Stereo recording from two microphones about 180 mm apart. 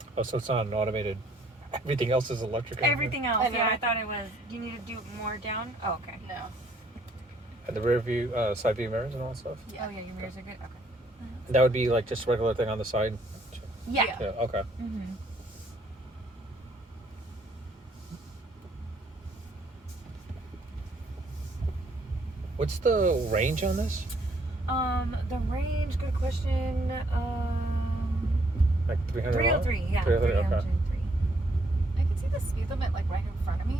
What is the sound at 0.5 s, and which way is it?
Speech, 30° right (ahead or behind).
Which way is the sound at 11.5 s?
40° right (ahead or behind).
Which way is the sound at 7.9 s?
45° right (ahead or behind).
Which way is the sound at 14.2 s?
40° right (ahead or behind).